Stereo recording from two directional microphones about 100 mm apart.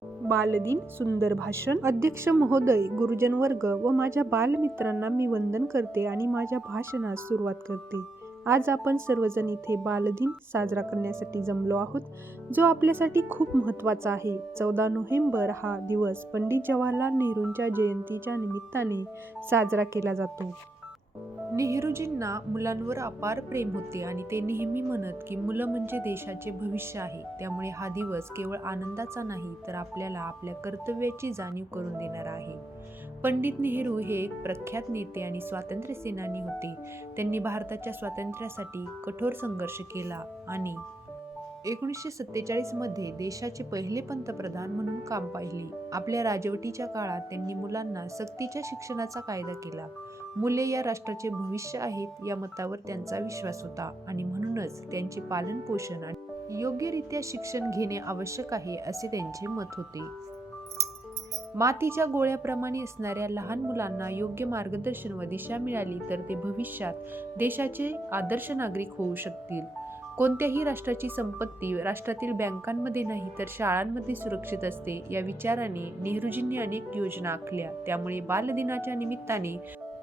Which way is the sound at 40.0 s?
25° right (ahead or behind).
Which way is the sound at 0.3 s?
25° right (ahead or behind).